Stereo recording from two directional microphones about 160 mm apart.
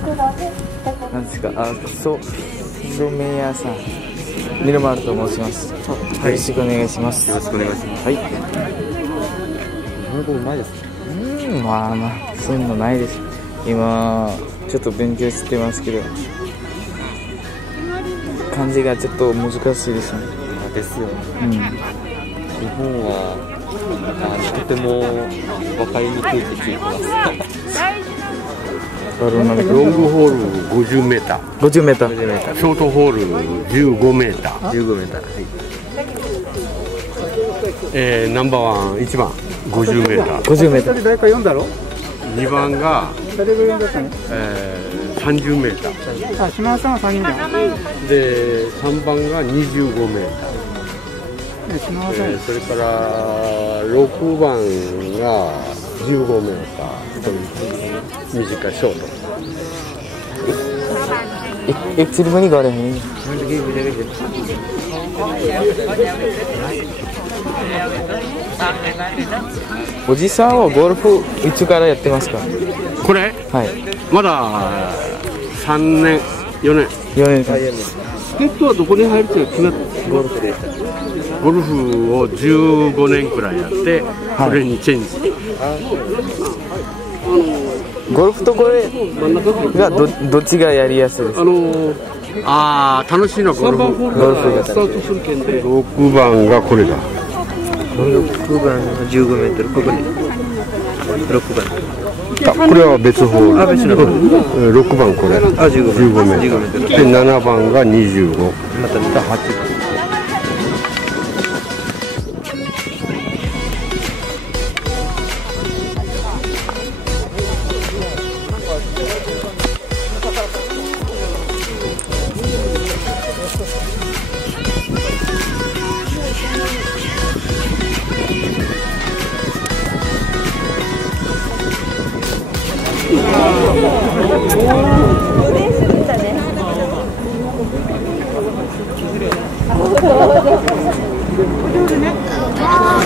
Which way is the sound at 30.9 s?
20° right (ahead or behind).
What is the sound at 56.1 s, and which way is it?
Speech, 30° left (ahead or behind).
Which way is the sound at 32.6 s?
20° right (ahead or behind).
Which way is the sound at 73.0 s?
10° right (ahead or behind).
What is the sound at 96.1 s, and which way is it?
Speech, 10° right (ahead or behind).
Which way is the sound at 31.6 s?
Centre (ahead or behind).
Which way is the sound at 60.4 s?
25° left (ahead or behind).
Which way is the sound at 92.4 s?
Centre (ahead or behind).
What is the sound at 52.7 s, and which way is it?
Speech, 30° left (ahead or behind).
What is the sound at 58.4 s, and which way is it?
Speech, 25° left (ahead or behind).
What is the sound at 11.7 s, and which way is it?
Speech, 10° left (ahead or behind).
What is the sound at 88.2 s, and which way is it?
Speech, 25° left (ahead or behind).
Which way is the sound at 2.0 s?
15° left (ahead or behind).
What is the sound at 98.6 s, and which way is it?
Speech, centre (ahead or behind).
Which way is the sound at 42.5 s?
5° left (ahead or behind).